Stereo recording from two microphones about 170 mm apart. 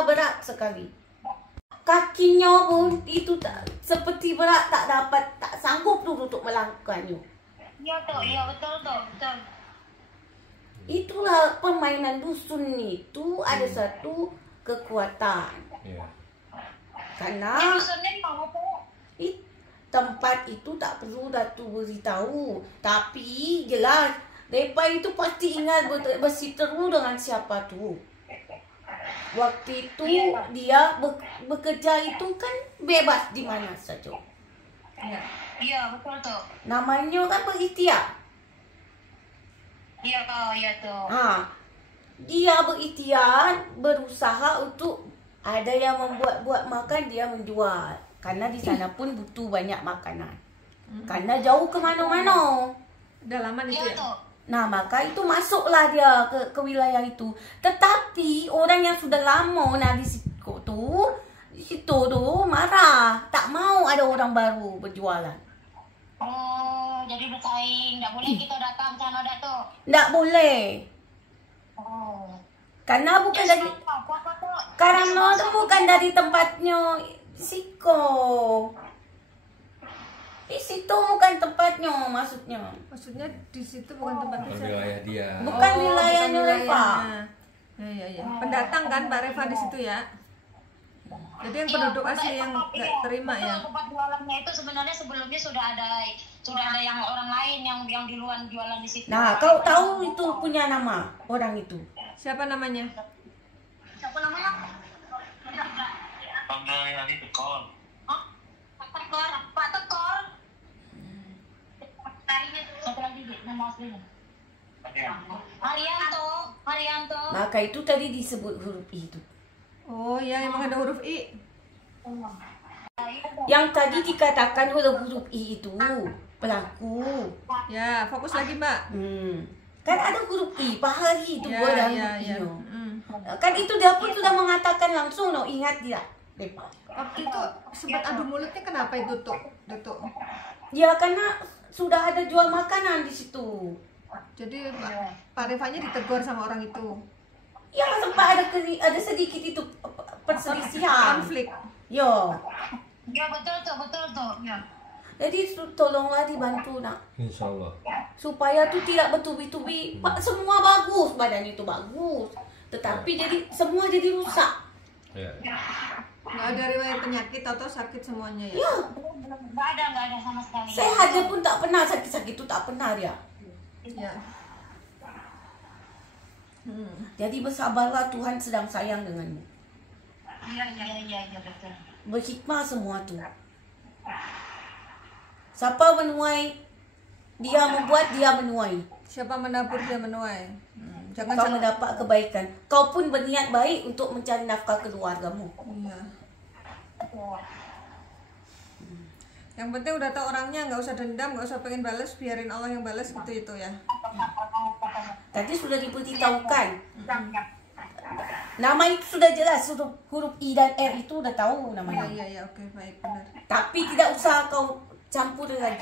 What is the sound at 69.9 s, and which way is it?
A woman's voice, centre (ahead or behind).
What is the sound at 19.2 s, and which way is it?
Child singing, 15° left (ahead or behind).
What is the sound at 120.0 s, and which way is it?
A woman's voice, 10° right (ahead or behind).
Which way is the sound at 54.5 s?
10° left (ahead or behind).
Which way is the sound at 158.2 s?
10° left (ahead or behind).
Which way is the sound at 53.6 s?
20° right (ahead or behind).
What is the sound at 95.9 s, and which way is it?
A woman's voice, 20° right (ahead or behind).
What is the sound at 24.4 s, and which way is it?
Speech, 15° left (ahead or behind).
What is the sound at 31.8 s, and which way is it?
Speech, 15° left (ahead or behind).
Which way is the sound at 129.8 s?
10° left (ahead or behind).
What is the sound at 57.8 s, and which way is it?
A woman's voice, 15° left (ahead or behind).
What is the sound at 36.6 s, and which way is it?
Speech, 15° left (ahead or behind).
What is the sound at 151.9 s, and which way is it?
A woman's voice, 10° left (ahead or behind).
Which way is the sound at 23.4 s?
15° left (ahead or behind).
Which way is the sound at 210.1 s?
20° left (ahead or behind).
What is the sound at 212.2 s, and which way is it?
A woman's voice, centre (ahead or behind).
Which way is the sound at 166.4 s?
25° left (ahead or behind).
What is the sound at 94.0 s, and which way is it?
A woman's voice, 20° right (ahead or behind).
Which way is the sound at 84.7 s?
60° right (ahead or behind).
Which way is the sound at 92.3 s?
5° right (ahead or behind).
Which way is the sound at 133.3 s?
10° left (ahead or behind).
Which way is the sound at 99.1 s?
15° left (ahead or behind).